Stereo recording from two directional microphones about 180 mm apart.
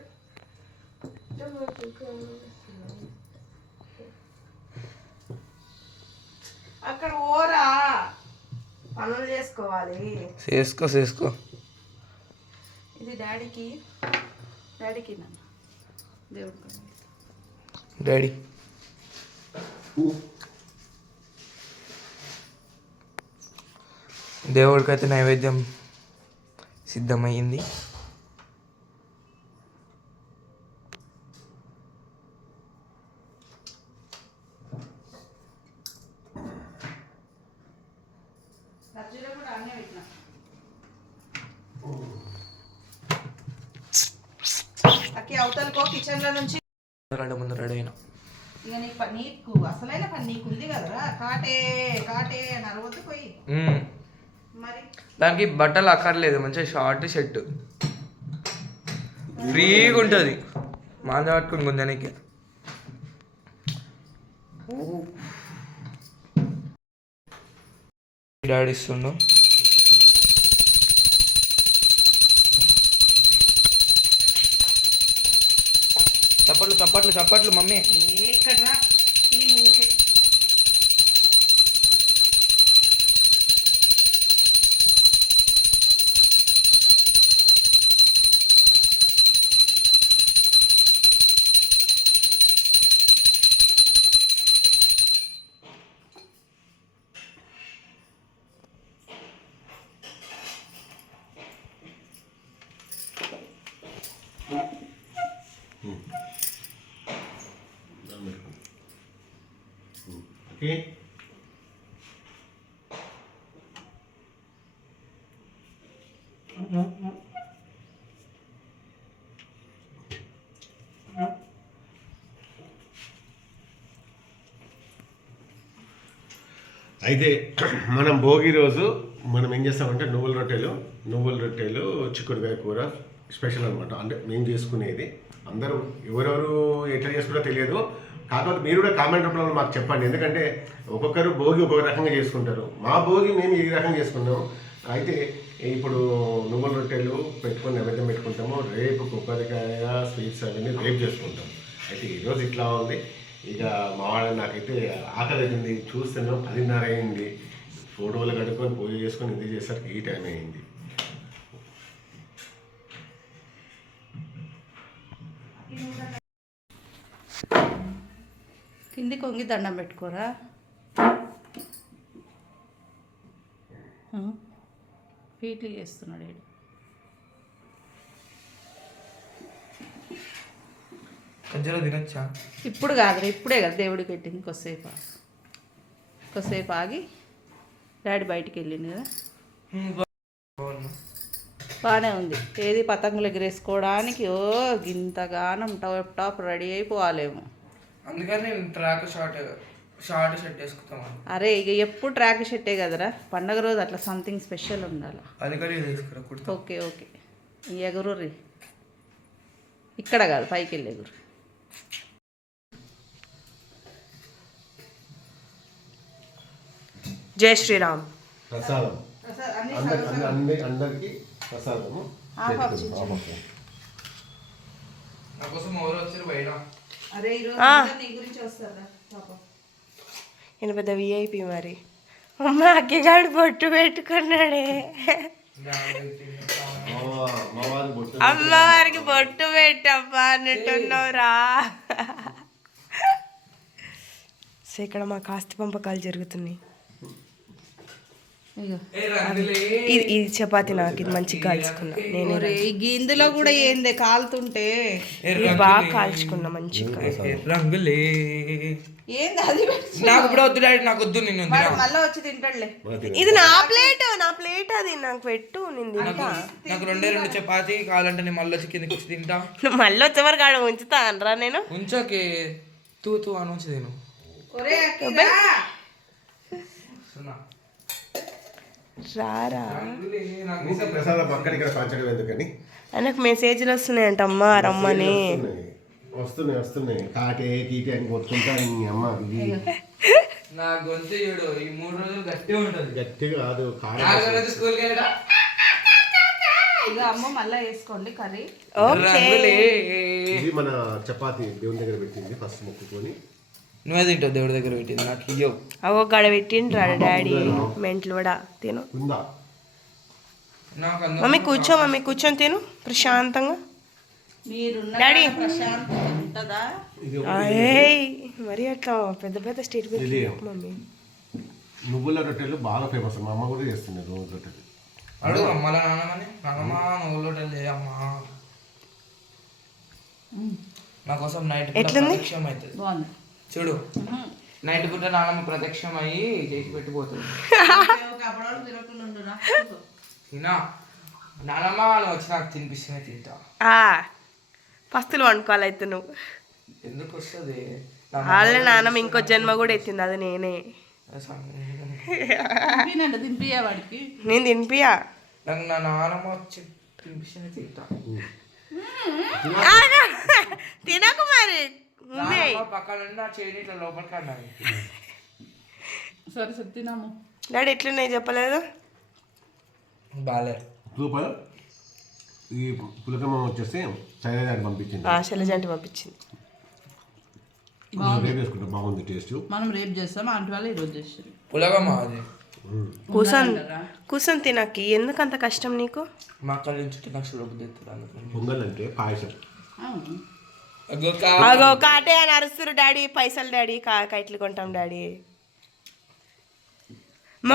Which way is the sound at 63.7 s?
10° right (ahead or behind).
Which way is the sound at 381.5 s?
55° right (ahead or behind).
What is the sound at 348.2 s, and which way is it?
Speech, 5° right (ahead or behind).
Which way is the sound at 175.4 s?
Centre (ahead or behind).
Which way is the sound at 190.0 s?
5° left (ahead or behind).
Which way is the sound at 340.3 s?
85° right.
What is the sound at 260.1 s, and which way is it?
Speech, 40° left (ahead or behind).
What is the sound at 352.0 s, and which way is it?
Speech, centre (ahead or behind).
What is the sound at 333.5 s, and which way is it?
A man's voice, 60° right (ahead or behind).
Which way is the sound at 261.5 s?
20° left (ahead or behind).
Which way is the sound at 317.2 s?
Centre (ahead or behind).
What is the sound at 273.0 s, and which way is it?
Speech, 25° right (ahead or behind).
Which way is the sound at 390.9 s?
60° right (ahead or behind).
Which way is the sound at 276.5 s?
15° right (ahead or behind).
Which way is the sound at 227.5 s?
5° right (ahead or behind).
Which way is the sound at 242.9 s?
15° right (ahead or behind).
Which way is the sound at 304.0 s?
60° right (ahead or behind).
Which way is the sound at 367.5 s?
Centre (ahead or behind).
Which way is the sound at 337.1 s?
10° right (ahead or behind).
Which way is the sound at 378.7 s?
25° right (ahead or behind).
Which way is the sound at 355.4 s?
55° right (ahead or behind).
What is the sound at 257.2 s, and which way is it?
Speech, 45° left (ahead or behind).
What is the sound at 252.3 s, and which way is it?
A woman's voice, 50° left (ahead or behind).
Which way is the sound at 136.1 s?
15° right (ahead or behind).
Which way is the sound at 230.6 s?
Centre (ahead or behind).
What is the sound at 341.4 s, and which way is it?
Speech, 70° right (ahead or behind).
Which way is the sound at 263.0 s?
10° right (ahead or behind).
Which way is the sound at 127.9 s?
15° right (ahead or behind).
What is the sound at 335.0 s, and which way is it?
A man's voice, 25° right (ahead or behind).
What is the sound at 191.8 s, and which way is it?
Speech, 5° left (ahead or behind).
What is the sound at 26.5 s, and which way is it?
Speech, 10° right (ahead or behind).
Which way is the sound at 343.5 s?
5° right (ahead or behind).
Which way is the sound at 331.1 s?
55° right (ahead or behind).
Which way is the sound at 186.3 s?
Centre (ahead or behind).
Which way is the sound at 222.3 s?
30° left (ahead or behind).